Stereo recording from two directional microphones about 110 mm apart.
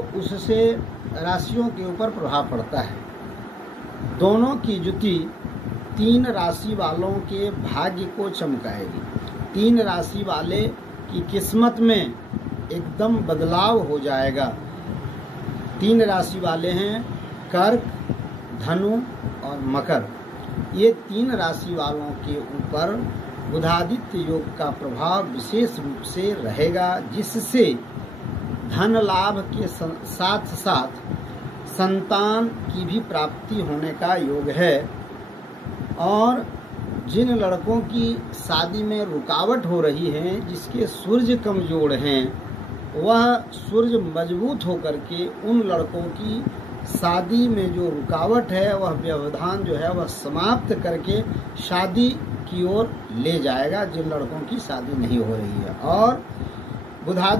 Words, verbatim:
उससे राशियों के ऊपर प्रभाव पड़ता है। दोनों की युति तीन राशि वालों के भाग्य को चमकाएगी। तीन राशि वाले की किस्मत में एकदम बदलाव हो जाएगा। तीन राशि वाले हैं कर्क, धनु और मकर। ये तीन राशि वालों के ऊपर बुधादित्य योग का प्रभाव विशेष रूप से रहेगा, जिससे धन लाभ के साथ साथ संतान की भी प्राप्ति होने का योग है। और जिन लड़कों की शादी में रुकावट हो रही है, जिसके सूर्य कमजोर हैं, वह सूर्य मजबूत होकर के उन लड़कों की शादी में जो रुकावट है, वह व्यवधान जो है वह समाप्त करके शादी की ओर ले जाएगा, जिन लड़कों की शादी नहीं हो रही है। और बुधा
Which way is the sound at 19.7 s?
20° left (ahead or behind).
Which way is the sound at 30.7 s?
10° left (ahead or behind).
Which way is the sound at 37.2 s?
5° left (ahead or behind).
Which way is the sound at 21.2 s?
15° left (ahead or behind).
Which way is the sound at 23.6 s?
10° left (ahead or behind).